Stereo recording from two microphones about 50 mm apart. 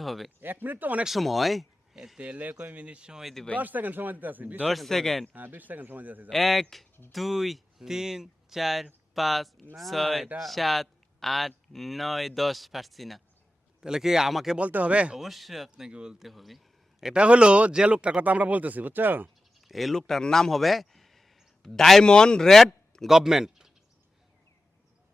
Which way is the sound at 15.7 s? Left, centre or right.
Centre.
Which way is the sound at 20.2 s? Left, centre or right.
Centre.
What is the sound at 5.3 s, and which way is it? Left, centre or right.
A man's voice, right.